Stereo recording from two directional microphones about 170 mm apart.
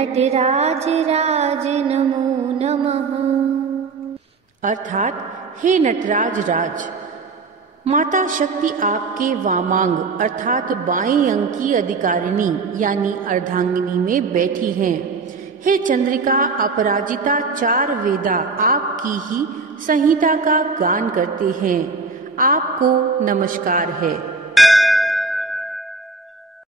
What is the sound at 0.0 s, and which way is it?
Music, 40° right (ahead or behind).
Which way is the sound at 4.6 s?
50° right (ahead or behind).